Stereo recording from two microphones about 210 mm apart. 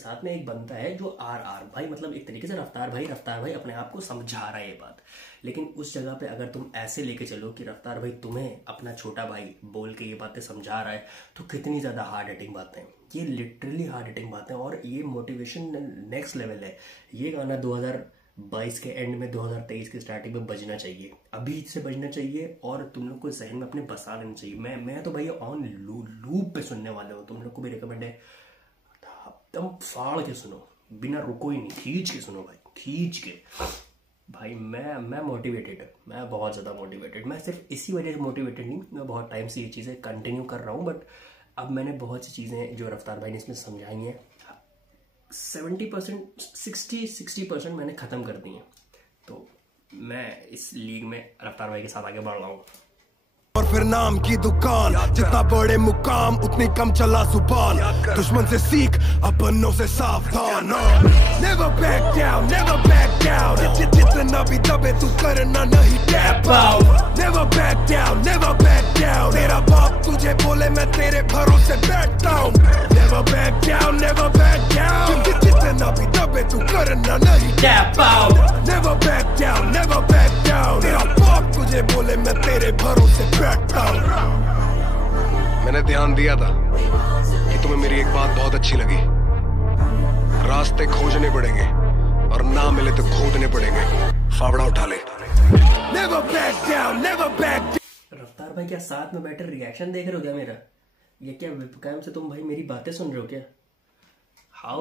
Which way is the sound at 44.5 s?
15° right (ahead or behind).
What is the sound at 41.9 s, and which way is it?
Speech, 15° right (ahead or behind).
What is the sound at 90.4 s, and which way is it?
A man's voice, centre (ahead or behind).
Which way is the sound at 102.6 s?
15° right (ahead or behind).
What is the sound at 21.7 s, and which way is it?
Speech, 20° right (ahead or behind).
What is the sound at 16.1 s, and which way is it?
Speech, 15° right (ahead or behind).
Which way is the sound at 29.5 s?
15° right (ahead or behind).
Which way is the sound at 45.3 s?
10° right (ahead or behind).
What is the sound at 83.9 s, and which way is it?
Music, centre (ahead or behind).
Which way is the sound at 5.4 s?
10° right (ahead or behind).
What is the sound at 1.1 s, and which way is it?
Speech, 15° right (ahead or behind).